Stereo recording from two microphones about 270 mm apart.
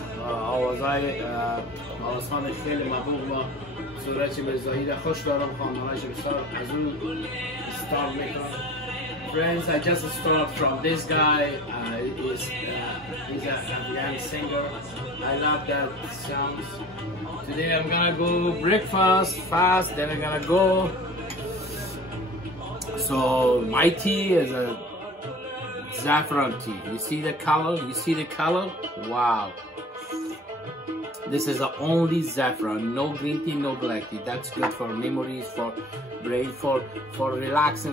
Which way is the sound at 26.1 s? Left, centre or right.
Centre.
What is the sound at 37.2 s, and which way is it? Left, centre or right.
Music, centre.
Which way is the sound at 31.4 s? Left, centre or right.
Centre.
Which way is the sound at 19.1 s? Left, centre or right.
Centre.